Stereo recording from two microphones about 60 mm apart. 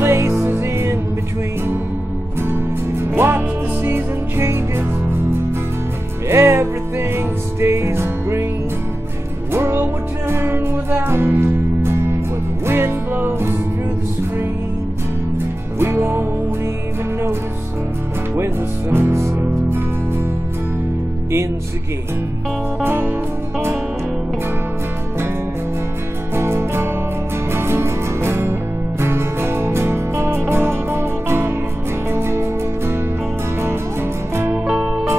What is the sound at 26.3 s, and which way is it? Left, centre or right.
Music, right.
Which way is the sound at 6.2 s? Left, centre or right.
Right.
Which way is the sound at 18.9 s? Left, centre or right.
Right.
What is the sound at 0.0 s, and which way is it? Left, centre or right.
Music, right.